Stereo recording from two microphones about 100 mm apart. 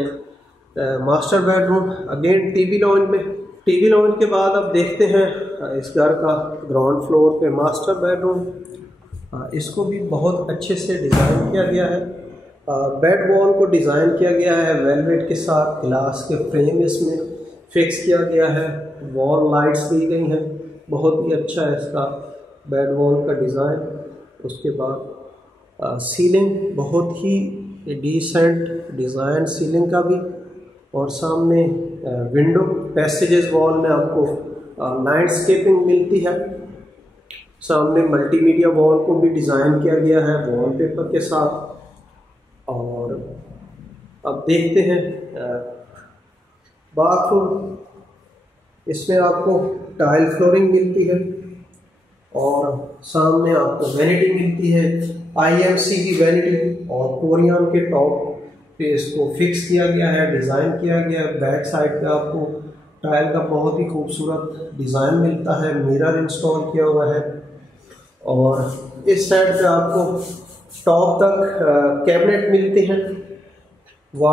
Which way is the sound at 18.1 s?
10° right (ahead or behind).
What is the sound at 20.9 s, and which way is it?
Speech, 15° right (ahead or behind).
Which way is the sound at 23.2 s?
15° right (ahead or behind).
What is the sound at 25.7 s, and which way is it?
A man's voice, 15° right (ahead or behind).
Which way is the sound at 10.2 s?
5° left (ahead or behind).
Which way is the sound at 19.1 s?
10° right (ahead or behind).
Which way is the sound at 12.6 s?
20° right (ahead or behind).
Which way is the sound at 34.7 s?
10° right (ahead or behind).